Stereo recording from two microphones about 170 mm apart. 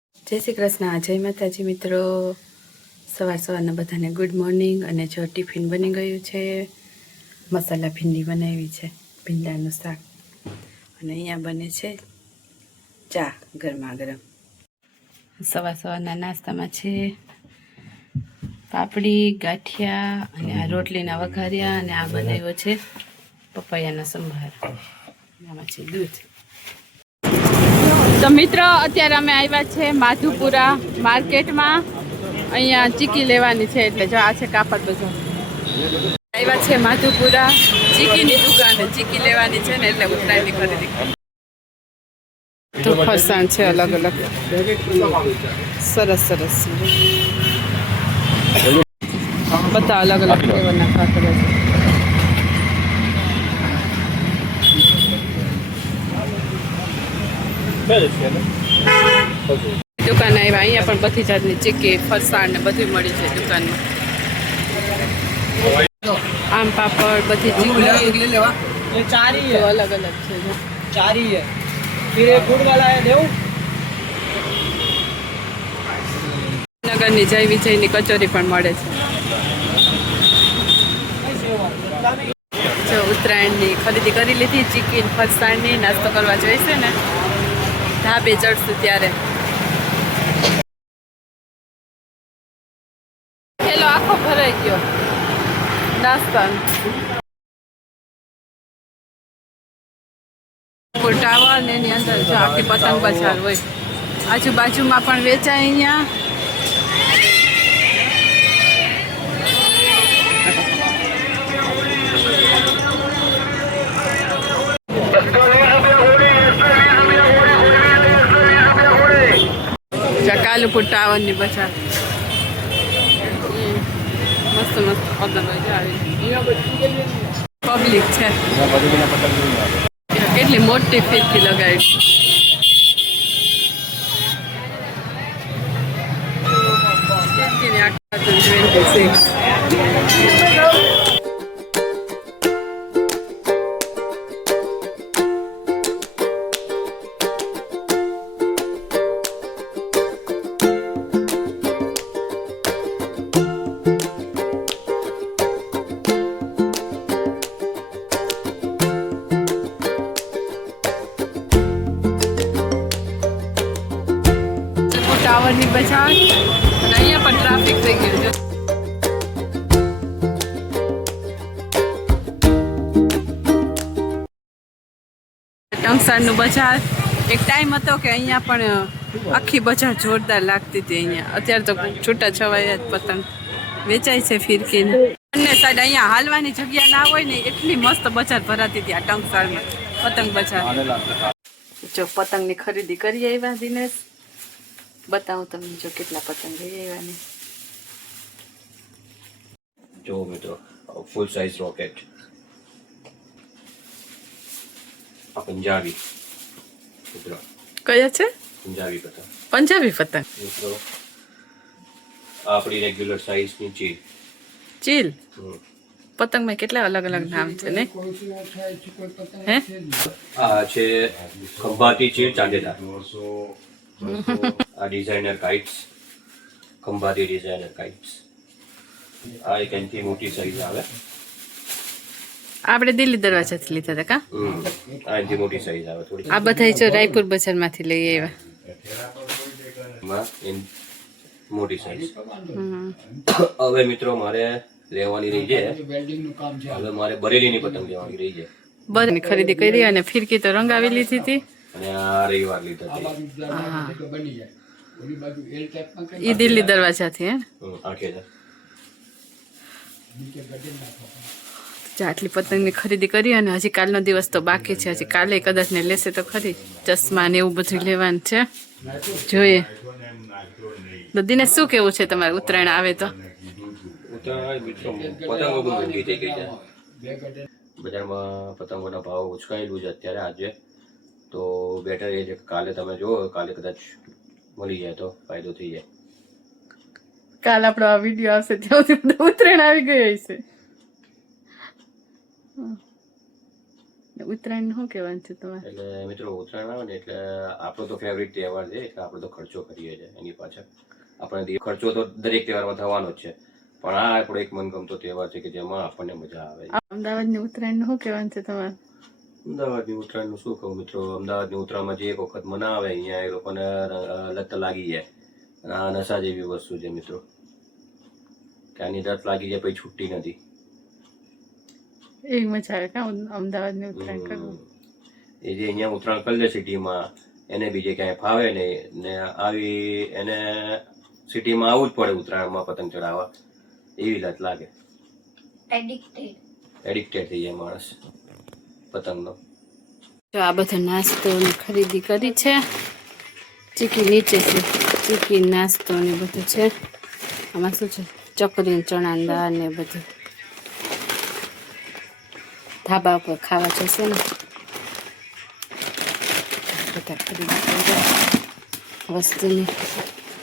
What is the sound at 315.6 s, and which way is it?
Speech, 10° left (ahead or behind).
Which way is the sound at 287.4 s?
20° right (ahead or behind).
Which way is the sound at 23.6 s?
10° left (ahead or behind).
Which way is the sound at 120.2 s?
Centre (ahead or behind).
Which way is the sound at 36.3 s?
5° left (ahead or behind).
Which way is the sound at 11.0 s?
5° left (ahead or behind).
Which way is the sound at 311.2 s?
10° left (ahead or behind).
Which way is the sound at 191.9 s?
10° right (ahead or behind).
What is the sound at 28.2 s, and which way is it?
Speech, 5° right (ahead or behind).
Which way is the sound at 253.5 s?
Centre (ahead or behind).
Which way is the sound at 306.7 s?
15° right (ahead or behind).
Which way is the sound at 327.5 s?
15° left (ahead or behind).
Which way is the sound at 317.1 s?
5° right (ahead or behind).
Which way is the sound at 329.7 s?
10° left (ahead or behind).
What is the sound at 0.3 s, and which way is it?
Speech, 10° left (ahead or behind).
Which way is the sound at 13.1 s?
10° left (ahead or behind).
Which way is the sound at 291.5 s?
20° right (ahead or behind).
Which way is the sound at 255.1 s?
70° left (ahead or behind).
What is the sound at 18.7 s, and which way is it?
Speech, 5° left (ahead or behind).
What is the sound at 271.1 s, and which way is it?
Speech, centre (ahead or behind).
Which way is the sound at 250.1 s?
5° right (ahead or behind).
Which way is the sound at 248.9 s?
5° left (ahead or behind).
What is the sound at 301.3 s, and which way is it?
Speech, 10° left (ahead or behind).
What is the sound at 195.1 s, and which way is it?
Speech, 10° right (ahead or behind).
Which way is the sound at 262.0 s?
5° left (ahead or behind).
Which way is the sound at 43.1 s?
10° left (ahead or behind).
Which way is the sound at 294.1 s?
20° right (ahead or behind).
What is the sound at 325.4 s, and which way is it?
Speech, 10° left (ahead or behind).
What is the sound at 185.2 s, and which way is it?
Speech, centre (ahead or behind).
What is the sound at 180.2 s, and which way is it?
Speech, 10° left (ahead or behind).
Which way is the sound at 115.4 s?
50° right (ahead or behind).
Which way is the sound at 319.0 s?
10° left (ahead or behind).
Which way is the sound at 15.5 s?
10° left (ahead or behind).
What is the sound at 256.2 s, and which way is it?
Speech, 5° left (ahead or behind).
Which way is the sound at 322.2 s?
15° right (ahead or behind).